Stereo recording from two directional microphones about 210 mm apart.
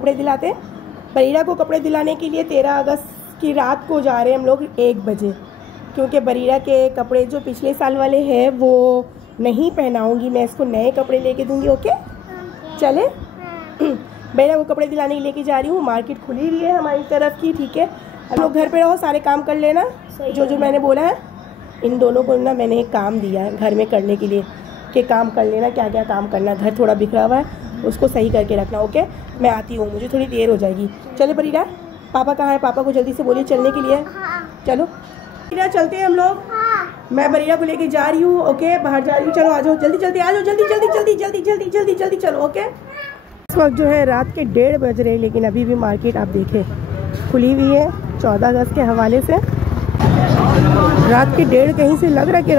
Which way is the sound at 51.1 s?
10° right (ahead or behind).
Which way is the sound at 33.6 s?
20° right (ahead or behind).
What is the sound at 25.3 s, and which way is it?
A woman's voice, 20° right (ahead or behind).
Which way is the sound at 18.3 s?
5° right (ahead or behind).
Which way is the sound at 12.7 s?
5° left (ahead or behind).